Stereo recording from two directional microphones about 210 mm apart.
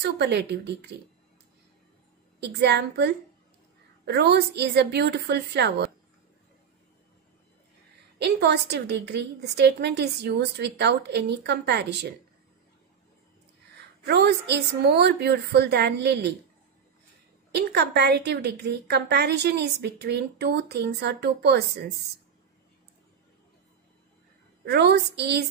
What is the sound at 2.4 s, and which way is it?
A woman's voice, 55° right (ahead or behind).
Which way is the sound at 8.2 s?
50° right (ahead or behind).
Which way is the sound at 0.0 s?
55° right (ahead or behind).